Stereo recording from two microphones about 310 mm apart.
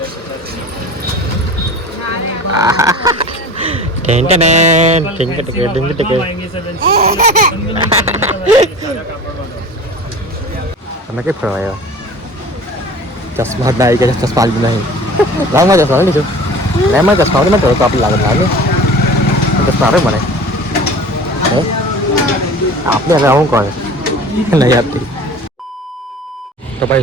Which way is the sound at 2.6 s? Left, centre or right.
Centre.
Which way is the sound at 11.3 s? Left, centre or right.
Centre.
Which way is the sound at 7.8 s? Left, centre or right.
Centre.